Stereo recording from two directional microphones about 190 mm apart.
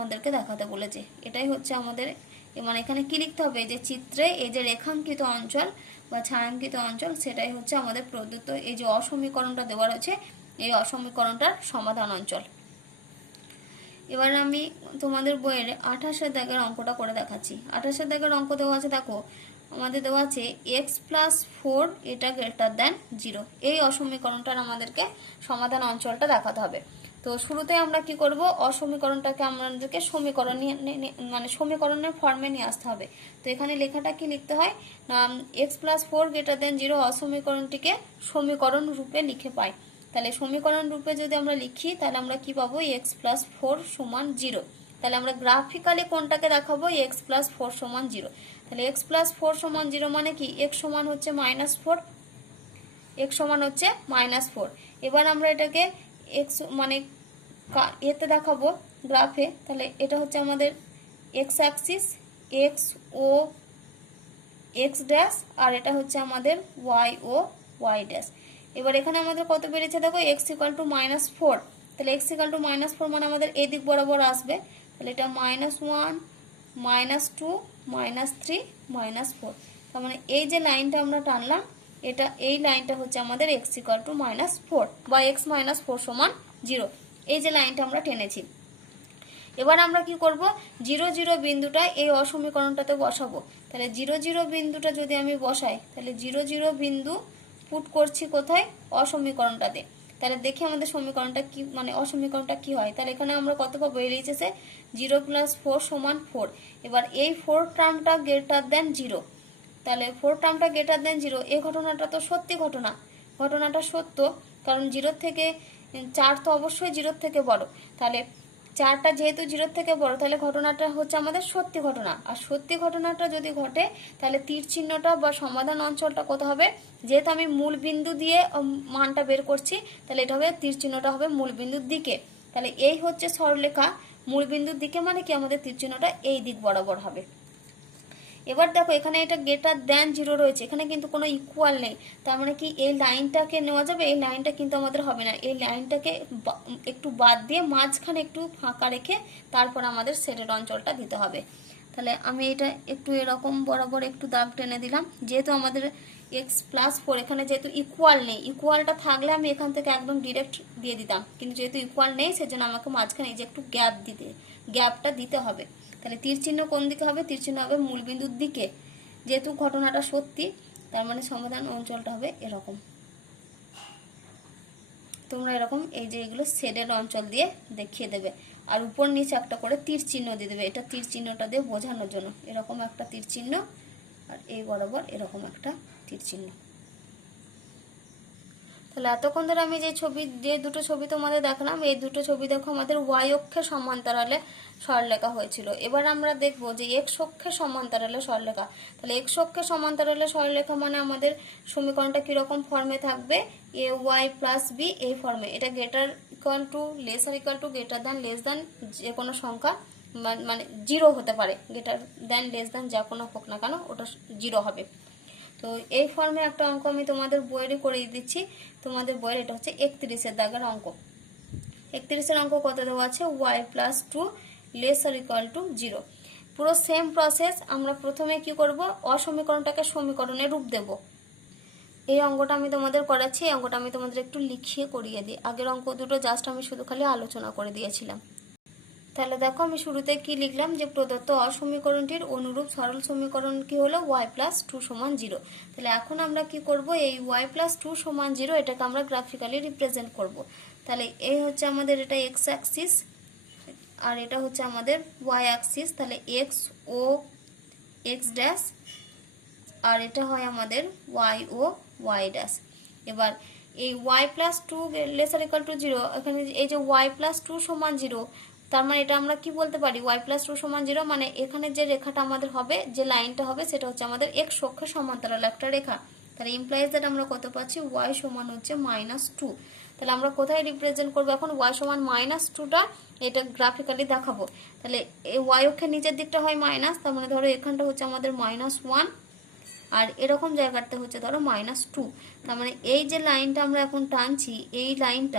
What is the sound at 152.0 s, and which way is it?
A woman's voice, 50° right (ahead or behind).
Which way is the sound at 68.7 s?
35° right (ahead or behind).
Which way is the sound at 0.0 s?
40° right (ahead or behind).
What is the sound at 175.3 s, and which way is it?
A woman's voice, 40° right (ahead or behind).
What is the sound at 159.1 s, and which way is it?
A woman's voice, 35° right (ahead or behind).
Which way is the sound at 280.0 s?
35° right (ahead or behind).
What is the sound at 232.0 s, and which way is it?
A woman's voice, 30° right (ahead or behind).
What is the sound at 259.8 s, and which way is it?
A woman's voice, 45° right (ahead or behind).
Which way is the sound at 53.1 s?
30° right (ahead or behind).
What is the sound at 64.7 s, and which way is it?
A woman's voice, 35° right (ahead or behind).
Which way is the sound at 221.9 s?
35° right (ahead or behind).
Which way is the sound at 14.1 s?
40° right (ahead or behind).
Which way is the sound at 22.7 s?
40° right (ahead or behind).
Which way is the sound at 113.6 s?
35° right (ahead or behind).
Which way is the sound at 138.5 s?
40° right (ahead or behind).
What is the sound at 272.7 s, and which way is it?
A woman's voice, 30° right (ahead or behind).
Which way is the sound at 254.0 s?
45° right (ahead or behind).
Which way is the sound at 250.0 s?
40° right (ahead or behind).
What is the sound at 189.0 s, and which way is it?
A woman's voice, 25° right (ahead or behind).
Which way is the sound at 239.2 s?
30° right (ahead or behind).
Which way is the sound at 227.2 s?
30° right (ahead or behind).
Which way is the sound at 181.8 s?
40° right (ahead or behind).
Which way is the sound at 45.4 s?
30° right (ahead or behind).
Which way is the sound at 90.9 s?
35° right (ahead or behind).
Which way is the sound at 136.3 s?
35° right (ahead or behind).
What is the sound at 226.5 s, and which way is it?
Speech, 25° right (ahead or behind).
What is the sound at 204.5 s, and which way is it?
A woman's voice, 35° right (ahead or behind).